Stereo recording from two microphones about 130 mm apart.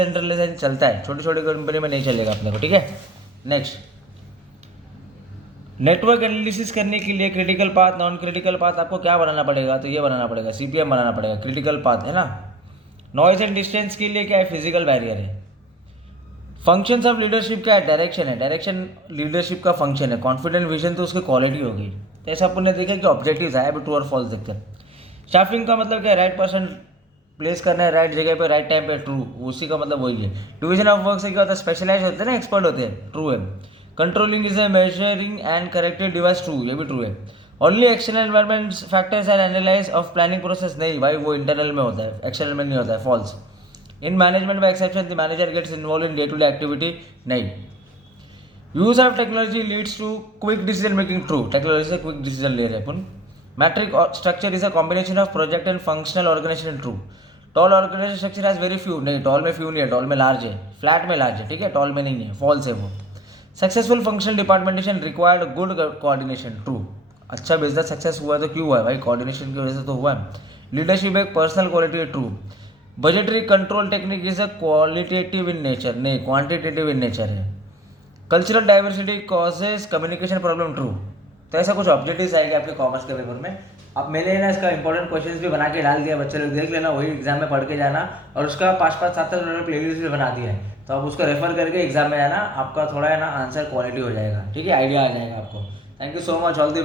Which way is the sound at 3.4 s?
30° right (ahead or behind).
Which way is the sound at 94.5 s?
35° right (ahead or behind).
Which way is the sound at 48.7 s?
35° right (ahead or behind).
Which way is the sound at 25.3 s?
55° right (ahead or behind).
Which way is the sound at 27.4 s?
30° right (ahead or behind).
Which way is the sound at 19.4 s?
25° right (ahead or behind).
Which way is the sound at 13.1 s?
50° right (ahead or behind).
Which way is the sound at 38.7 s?
40° right (ahead or behind).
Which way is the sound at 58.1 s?
30° right (ahead or behind).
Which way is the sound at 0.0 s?
40° right (ahead or behind).